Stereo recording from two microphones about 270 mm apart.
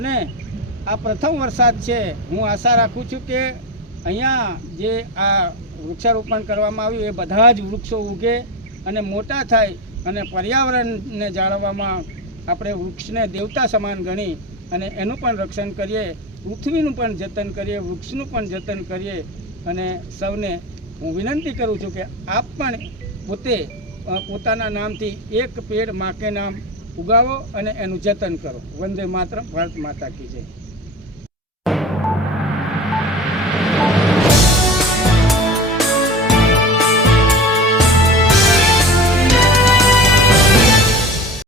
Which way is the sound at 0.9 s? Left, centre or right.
Right.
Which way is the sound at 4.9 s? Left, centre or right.
Right.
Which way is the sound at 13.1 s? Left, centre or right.
Right.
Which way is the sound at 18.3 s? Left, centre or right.
Right.